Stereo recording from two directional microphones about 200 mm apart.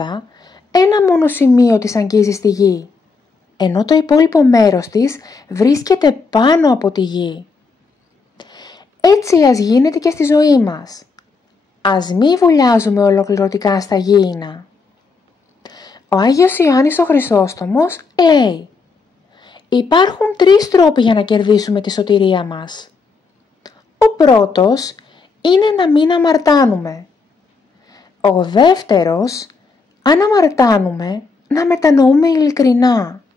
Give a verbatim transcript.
ένα μόνο σημείο της αγγίζει στη γη, ενώ το υπόλοιπο μέρος της βρίσκεται πάνω από τη γη. Έτσι ας γίνεται και στη ζωή μας. Ας μη βουλιάζουμε ολοκληρωτικά στα γήινα. Ο Άγιος Ιωάννης ο Χρυσόστομος λέει: υπάρχουν τρεις τρόποι για να κερδίσουμε τη σωτηρία μας. Ο πρώτος είναι να μην αμαρτάνουμε. Ο δεύτερος, αν αμαρτάνουμε, να μετανοούμε ειλικρινά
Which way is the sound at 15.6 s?
20° left (ahead or behind).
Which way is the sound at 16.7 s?
15° left (ahead or behind).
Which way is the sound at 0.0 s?
20° left (ahead or behind).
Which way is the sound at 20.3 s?
20° left (ahead or behind).